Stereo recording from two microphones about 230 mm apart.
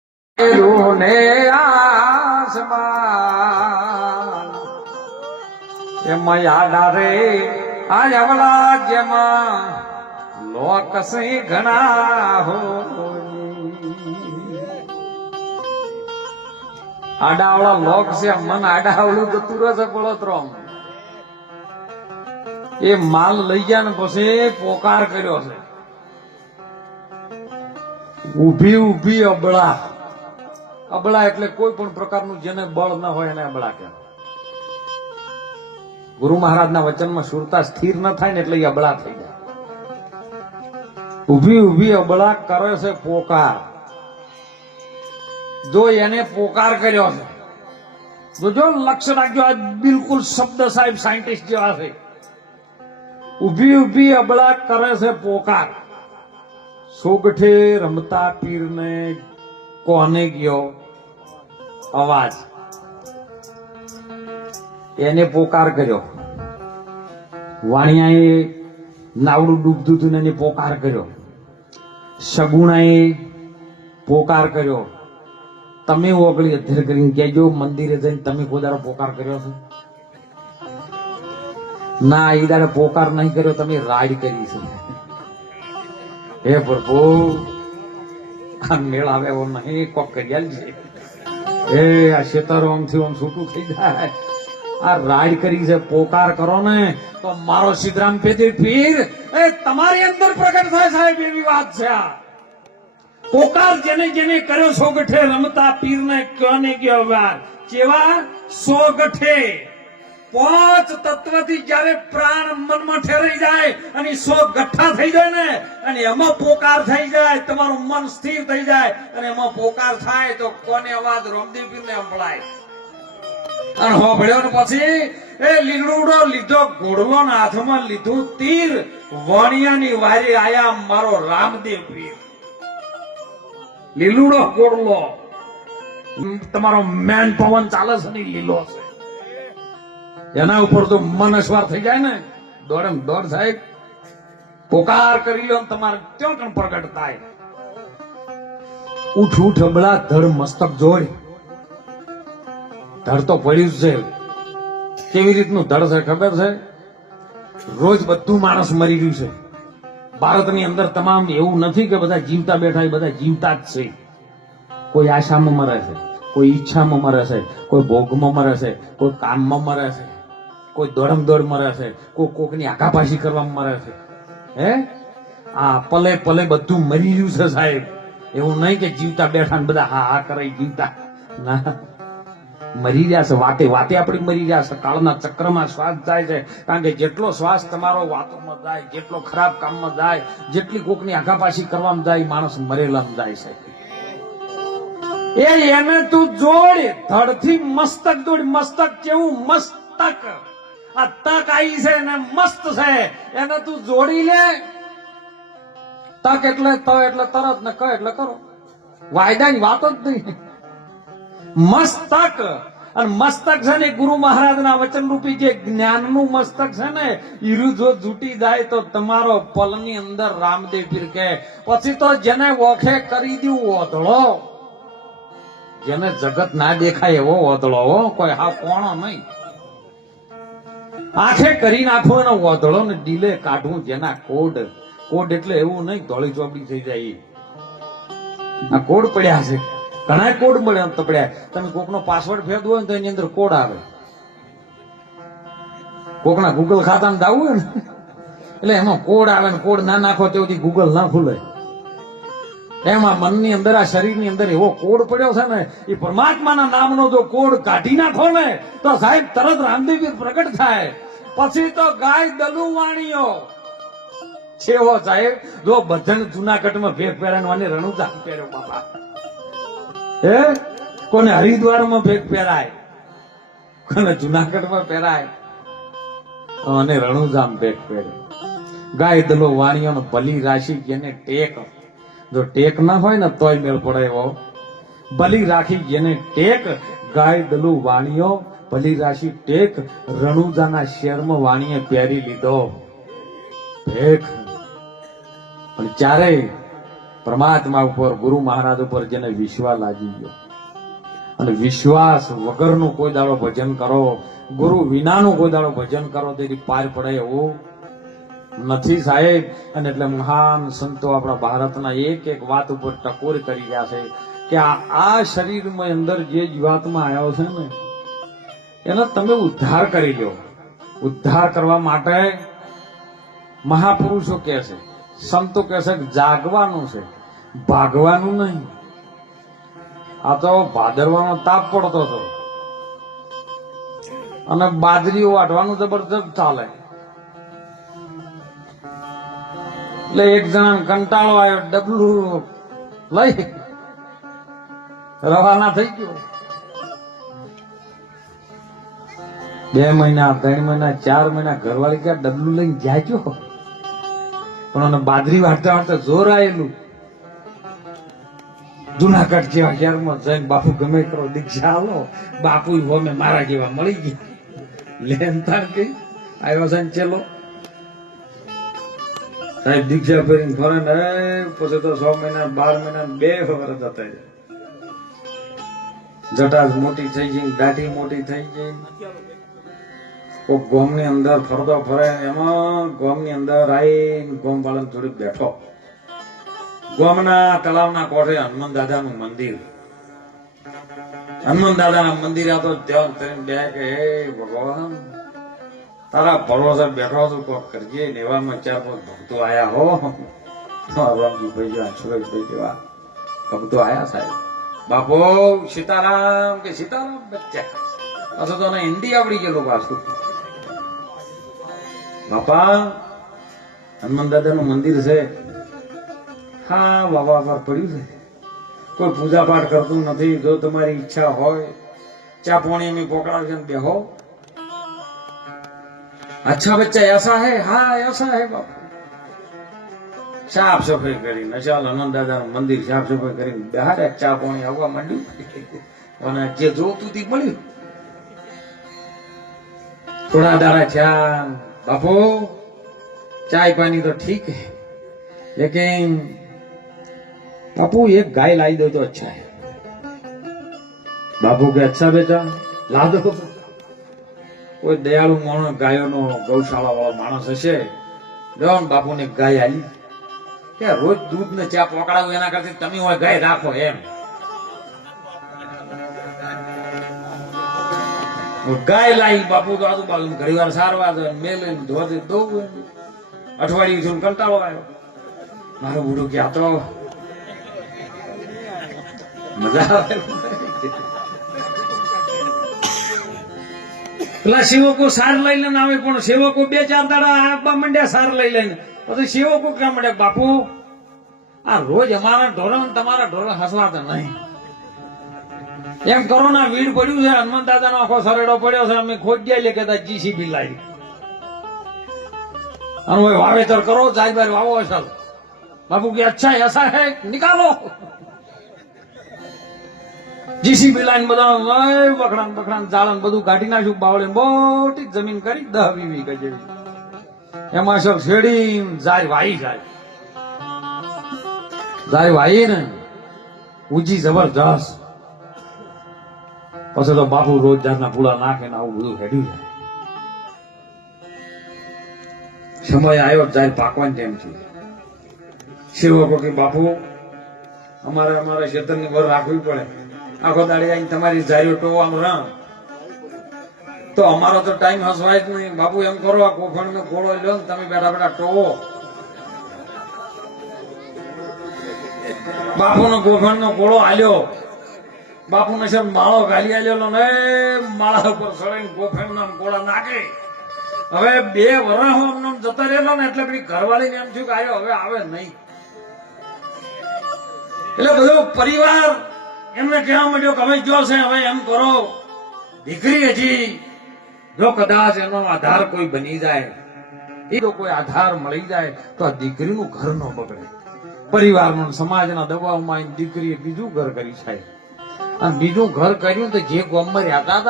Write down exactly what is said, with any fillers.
ને આસમાન એમાં યાદા રે આજવલા જેમાં લોક સહી ઘણા હો આડાવળા લોક છે મન આડાવળું ગતું રહેશે પડોતરો એ માલ લઈ ગયા ને પછી પોકાર કર્યો છે ઉભી ઉભી અબળા અબળા એટલે કોઈ પણ પ્રકારનું જેને બળ ન હોય એને અબળા કહેવાય. ગુરુ મહારાજના વચનમાં સુરતા સ્થિર ન થાય ને એટલે એ અબળા થઈ જાય. ઉભી ઉભી અબળા કરે છે પોકાર. જો એને પોકાર કર્યો છે જો જો લક્ષ્ય રાખજો આ બિલકુલ શબ્દ સાહેબ સાયન્ટિસ્ટ જેવા છે. ઉભી ઉભી અબળા કરે છે પોકાર. સોગઠે રમતા પીરને કોને ગયો અવાજ એને પોકાર કર્યો. વાણિયાએ નાવડું ડૂબતું હતું એને પોકાર કર્યો. સગુણાએ પોકાર કર્યો. તમે ઓગળી અધેર કરીને કહેજો મંદિરે જઈને તમે કોઈ દાડો પોકાર કર્યો છે? ના, એ દાડે પોકાર નહીં કર્યો, તમે રાડ કરી છે. હે પ્રભુ આ મેળ આવે એવો નહીં, કોક કરી છે. એ આ શેતરો આમથી આમ છૂટું થઈ જાય. આ રાડ કરી છે. પોકાર કરો ને તો મારો સિદ્ધરામ પેદી પીર એ તમારી અંદર પ્રગટ થાય સાહેબ, એવી વાત છે. આ પોકાર જેને જેને કર્યો સોગઠે રમતા પીરને કોને ગયો અવાજ. કેવા સોગઠે પાંચ તત્વથી જયારે પ્રાણ મનમાં ઠેરાઈ જાય અને સો ગઠ્ઠા થઈ જાય ને અને એમાં પોકાર થઈ જાય, તમારું મન સ્થિર થઈ જાય અને એમાં પોકાર થાય તો કોને અવાજ? રામદેવ પીરને સંભળાય. અને હોભળ્યો ને પછી એ લીલુડો લીધો ઘોડલો ને હાથમાં લીધું તીર, વાણિયાની વારી આયા મારો રામદેવ પીર. લીલુડો ઘોડલો તમારો મેન પવન ચાલે છે ને લીલો છે, એના ઉપર તો મન અસવાર થઈ જાય ને દોડમ દોડ સાહેબ. પોકાર કરી લો તમારે ક્યાં કણ પ્રગટ થાય. ઉઠ ઉઠ અબળા ધડ મસ્તક જોડ. ધડ તો પડ્યું છે. કેવી રીતનું ધડ છે ખબર છે? રોજ બધું માણસ મરી રહ્યું છે ભારતની અંદર. તમામ એવું નથી કે બધા જીવતા બેઠા, એ બધા જીવતા જ છે. કોઈ આશામાં મરે છે, કોઈ ઈચ્છામાં મરે છે, કોઈ ભોગમાં મરે છે, કોઈ કામમાં મરે છે, કોઈ દોડમ દોડ મરે છે, કોઈ કોકની આઘાપાછી કરવામાં મરે છે. હે આ પલે પલે બધું મરી રહ્યું છે સાહેબ. એવું નહીં કે જીવતા બેઠા ને બધા હા હા કરે જીવતા. ના, મરી રહ્યા છે. વાતે વાતે આપણે મરી રહ્યા છે. કાળના ચક્રમાં શ્વાસ જાય છે. કારણ કે જેટલો શ્વાસ તમારો વાતોમાં જાય, જેટલો ખરાબ કામમાં જાય, જેટલી કોકની આઘાપાછી કરવામાં જાય, માણસ મરેલામાં જાય છે. એ એને તું જોડ ધડથી મસ્તક જોડ. મસ્તક કેવું? મસ્તક આ તક આવી છે ને મસ્ત છે, એને તું જોડી લે. તક એટલે ત એટલે તરત ને ક એટલે કરો. વાયદાની વાતો જ નહીં. મસ્તક અને મસ્તક છે ને ગુરુ મહારાજના વચન રૂપી જે જ્ઞાનનું મસ્તક છે ને ઈરું જો જૂટી જાય તો તમારો પલની અંદર રામદેવ પીર કે પછી તો જેને ઓખે કરી દેવું ઓધળો, જેને જગત ના દેખાય એવો ઓધળો, કોઈ હા કોણો નહીં, આંખે કરી નાખો એનો ઓધળો ને ડીલે કાઢવું. જેના કોડ કોડ એટલે એવું નહીં ધોળી ચોપડી થઈ જાય. આ કોડ પડ્યા છે, ઘણા કોડ મળે તપડ્યા. તમે કોકનો પાસવર્ડ ફેરવો હોય ને તો એની અંદર કોડ આવે. કોકના ગૂગલ ખાતામાં જવું હોય ને એટલે એમાં કોડ આવે ને કોડ ના નાખો તેવું ગૂગલ ના ખુલે. એમાં મનની અંદર આ શરીરની અંદર એવો કોડ પડ્યો છે ને, એ પરમાત્માના નામનો જો કોડ કાઢી નાખો ને તો સાહેબ તરત રામદેવ પ્રગટ થાય. પછી તો ગાય દલુ વાણીઓ છેવો સાહેબ. જો બધાને જુનાગઢમાં ભેગ પહેરાને રણુજા પહેર્યો બાપા. હે કોને હરિદ્વારમાં ભેગ પહેરાય, કોને જુનાગઢમાં પહેરાય, અને રણુજામ ભેગ પહેરે. ગાય દલો વાણીઓ ભલી રાશિ જેને ટેક. જો ટેક ના હોય ને તોય મેળ પડે એવો. ભલી રાખી જેને ટેક, ગાય દલુ વાણીઓ ભલી રાશિ ટેક. રણુજાના શેરમાં વાણીએ પહેરી લીધો ભેખ. પણ ચારેય પરમાત્મા ઉપર, ગુરુ મહારાજ ઉપર જેને વિશ્વાસ લાગી ગયો, અને વિશ્વાસ વગરનું કોઈ દાડો ભજન કરો, ગુરુ વિનાનું કોઈ દાડો ભજન કરો તેથી પાર પડે એવું નથી સાહેબ. અને એટલે મહાન સંતો આપણા ભારતના એક એક વાત ઉપર ટકોર કરી રહ્યા છે કે આ શરીરમાં અંદર જે જીવાત્મા આવ્યો છે ને એનો તમે ઉદ્ધાર કરી લો. ઉદ્ધાર કરવા માટે મહાપુરુષો કહે છે, સંતો કહે છે જાગવાનું છે, ભાગવાનું નહીં. આ તો ભાદરવાનો તાપ પડતો હતો અને બાજરીઓ વાટવાનું જબરદસ્ત ચાલે, એટલે એક જણા કંટાળો આવ્યો, ડબલું લઈ રવાના થઈ ગયો. બે મહિના, ત્રણ મહિના, ચાર મહિના ઘરવાળી ક્યાં ડબલું લઈને જાચ્યો, પણ બાજરી વાટતા વાટતા જોર આવેલું. જુનાગઢ જેવા શહેરમાં જઈને બાપુ ગમે કરો દીક્ષા આલો, બાપુ હોમે મારા જેવા મળી ગયા. લેન તાર કઈ આવ્યો છે ચેલો સાહેબ દીક્ષા ફેરીને ફરે ને પછી તો છ મહિના, બાર મહિના, બે વર્ષ જતા જાય. જટાસ મોટી થઈ ગઈ, દાઢી મોટી થઈ ગઈ. કોક ગોમ ની અંદર ફરતો ફરે, એમાં ગોમ ની અંદર આવીને ગોમ પાલન થોડીક બેઠો. ગોમના તળાવના કોઠે હનુમાન દાદા નું મંદિર, હનુમાન દાદા ના મંદિર આ તો ધ્યાન કરીને બે કે હે ભગવાન તારા ભરોસે બેઠો છું, કોક કરજે. એવામાં ચાર પાંચ ભક્તો આયા હો, રામજી ભાઈ જેવા, સુરેશભાઈ જેવા ભક્તો આયા સાહેબ. બાપો સીતારામ કે સીતારામ બચ્ચા, પાછું તો હિન્દી આવડી ગયેલું પાછું. બાપા હનુમાન દાદા નું મંદિર છે, હા બાબા પર પડ્યું છે, કોઈ પૂજા પાઠ કરતું નથી. જો તમારી ઈચ્છા હોય ચા પાણી અમે પોકડાવશે ને બેહો. अच्छा बच्चा ऐसा है, हाँ ऐसा है बापू. साफ सफाई કરીને ચાલ હનુમાન દાદાનું મંદિર સાફ સફાઈ કરીને બહાર ચા પાણી આવવા માંડ્યું અને જે જોતું તે મળ્યું. થોડા દાડા થયા, બાપુ ચાય પાણી તો ઠીક है लेकिन बापू एक गाय लाई दो तो अच्छा है. बापू के अच्छा बेटा ला दो. કોઈ દયાળુ માણસ, ગાયોનો ગૌશાળા વાળો માણસ હશે, દોન બાપુ ને ગાય આલી કે રોજ દૂધ ને ચા પકડાવું એના કરતા તમે હોય ગાય રાખો એમ. ગાય લાવી બાપુ તો આજુબાજુ ઘણી વાર સારવા જાય, મેલે ધોતે દઉં. અઠવાડિયું છું કંટાળો આવ્યો. મારું બુડું કે આ તો મજા આવે. પેલા સેવકો સાર લઈ લઈને આવે, પણ સેવકો બે ચાર દાડા આપવા માંડ્યા સાર લઈ લઈને. પછી સેવકો ક્યાં માંડ્યા, બાપુ આ રોજ અમારા ઢોરો તમારા ઢોરો હસવાતા નહીં. એમ કરો ના વીડ પડ્યું છે, હનુમાન દાદા નો આખો સરેડો પડ્યો છે, અમે ખોજ્યા લે કદાચ જીસીબી લાવી અને વાવેતર કરો, જાય બાર વાવો અસલ. બાપુ કે અચ્છા એસા હે નિકાલો. જીસીબી લાઈન બધા બખડાન બખડાન જાળન બધું કાઢી નાખ્યું. બાવળે મોટી જમીન કરી દહ વીવી ગજેવી, એમાં સર શેડી જાય વાઈ જાય જાય વાઈ ને ઉજી જબરજસ્ત. પછી તો બાપુ રોજ જાતના પૂળા નાખે ને આવું બધું હેડ્યું જાય. સમય આવ્યો જાય પાકવાની ટાઈમ છે. સેવકો કે બાપુ અમારે અમારા ક્ષેત્રની બર રાખવી પડે, આખો દાડી આવીને તમારી જારીઓ ટોવાનું રામ તો અમારો તો ટાઈમ હસવાય જ નહીં. બાપુ એમ કરો આ કોફણ નો ખોળો લ્યો ને તમે બેઠા બેઠા ટોવો. બાપુ નો કોફણ નો ખોળો આલ્યો, બાપુ ને સર માળો ગાલી આલ્યો ને માળા ઉપર સડાઈને કોફણ ના ખોળા નાખે. હવે બે વર્ષ અમને જતા રહેલો ને એટલે પેલી ઘરવાળી ને એમ થયું કે આવ્યો હવે આવે નહીં. એટલે બધો પરિવાર એમને કહેવા માંડ્યો કે હવે જો છે હવે એમ કરો દીકરી હજી જો કદાચ એનો આધાર કોઈ બની જાય, એ જો કોઈ આધાર મળી જાય તો આ દીકરીનું ઘર ન બગડે. પરિવારનો સમાજના દબાવમાં દીકરીએ બીજું ઘર કરી છે અને બીજું ઘર કર્યું તો જે ગામમાં રહેતા હતા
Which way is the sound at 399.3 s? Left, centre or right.
Right.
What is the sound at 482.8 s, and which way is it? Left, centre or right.
Music, right.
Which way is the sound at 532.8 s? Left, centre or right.
Right.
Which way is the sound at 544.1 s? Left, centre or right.
Right.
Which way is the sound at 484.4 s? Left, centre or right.
Right.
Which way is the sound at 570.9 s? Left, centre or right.
Right.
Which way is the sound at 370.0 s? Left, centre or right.
Right.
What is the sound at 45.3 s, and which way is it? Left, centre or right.
Speech, centre.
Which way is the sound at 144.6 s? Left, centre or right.
Centre.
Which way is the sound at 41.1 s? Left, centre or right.
Right.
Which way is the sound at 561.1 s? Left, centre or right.
Right.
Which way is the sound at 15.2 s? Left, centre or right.
Centre.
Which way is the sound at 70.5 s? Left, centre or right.
Centre.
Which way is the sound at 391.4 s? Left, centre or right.
Right.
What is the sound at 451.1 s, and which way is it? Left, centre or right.
Speech, right.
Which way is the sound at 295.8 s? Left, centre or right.
Right.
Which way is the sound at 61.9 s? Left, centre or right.
Right.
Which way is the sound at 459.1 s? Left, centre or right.
Right.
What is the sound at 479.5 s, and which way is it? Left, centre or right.
A man's voice, right.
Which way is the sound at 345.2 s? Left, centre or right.
Right.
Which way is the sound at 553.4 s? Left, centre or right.
Right.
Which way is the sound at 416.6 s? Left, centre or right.
Right.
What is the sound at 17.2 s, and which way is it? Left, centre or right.
A man's voice, centre.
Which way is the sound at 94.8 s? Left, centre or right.
Right.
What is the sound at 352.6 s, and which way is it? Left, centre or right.
Speech, right.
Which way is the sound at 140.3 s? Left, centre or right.
Centre.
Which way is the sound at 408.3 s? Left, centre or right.
Right.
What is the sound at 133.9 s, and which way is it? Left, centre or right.
A man's voice, right.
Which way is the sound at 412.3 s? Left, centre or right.
Right.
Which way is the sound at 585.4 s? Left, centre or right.
Right.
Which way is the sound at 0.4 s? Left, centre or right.
Centre.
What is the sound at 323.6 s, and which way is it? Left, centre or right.
A man's voice, right.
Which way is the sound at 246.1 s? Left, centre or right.
Right.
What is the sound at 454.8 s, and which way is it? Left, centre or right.
Speech, right.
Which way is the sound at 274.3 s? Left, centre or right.
Centre.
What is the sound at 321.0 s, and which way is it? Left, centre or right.
A man's voice, right.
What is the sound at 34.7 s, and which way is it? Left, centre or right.
Music, right.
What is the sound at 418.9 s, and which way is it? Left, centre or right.
A man's voice, right.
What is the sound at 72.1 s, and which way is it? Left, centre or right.
A man's voice, right.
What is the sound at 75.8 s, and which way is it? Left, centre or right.
A man's voice, right.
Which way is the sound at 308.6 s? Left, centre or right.
Right.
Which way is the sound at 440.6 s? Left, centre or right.
Right.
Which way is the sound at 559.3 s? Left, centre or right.
Right.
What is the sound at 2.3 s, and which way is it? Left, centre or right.
Music, centre.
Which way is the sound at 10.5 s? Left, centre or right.
Centre.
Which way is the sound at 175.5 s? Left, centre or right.
Right.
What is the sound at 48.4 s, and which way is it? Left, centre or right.
A man's voice, centre.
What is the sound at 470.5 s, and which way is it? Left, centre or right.
A man's voice, right.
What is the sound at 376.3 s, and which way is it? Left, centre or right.
A man's voice, right.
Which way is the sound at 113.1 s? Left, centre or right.
Right.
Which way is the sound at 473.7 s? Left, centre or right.
Right.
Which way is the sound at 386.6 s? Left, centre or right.
Right.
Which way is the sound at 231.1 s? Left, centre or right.
Right.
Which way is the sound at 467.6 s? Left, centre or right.
Right.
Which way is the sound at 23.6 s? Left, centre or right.
Centre.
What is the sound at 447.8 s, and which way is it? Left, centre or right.
Speech, right.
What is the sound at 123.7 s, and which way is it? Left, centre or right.
A man's voice, right.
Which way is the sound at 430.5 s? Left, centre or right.
Right.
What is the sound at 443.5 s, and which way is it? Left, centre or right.
A man's voice, right.